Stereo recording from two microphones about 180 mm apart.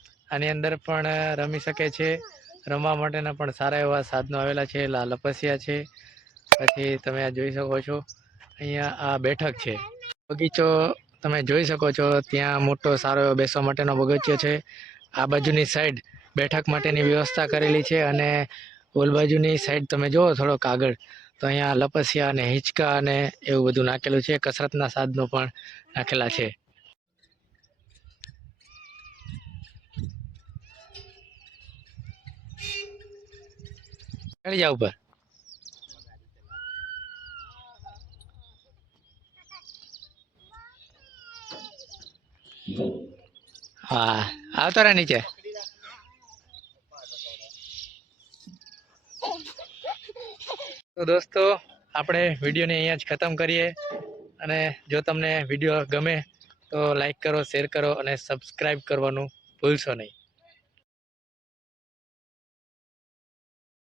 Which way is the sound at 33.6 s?
70° left (ahead or behind).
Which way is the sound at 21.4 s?
Centre (ahead or behind).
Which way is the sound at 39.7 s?
25° left (ahead or behind).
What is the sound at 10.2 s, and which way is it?
A man's voice, 10° right (ahead or behind).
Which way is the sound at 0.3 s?
5° right (ahead or behind).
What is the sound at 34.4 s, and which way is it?
Speech, 5° right (ahead or behind).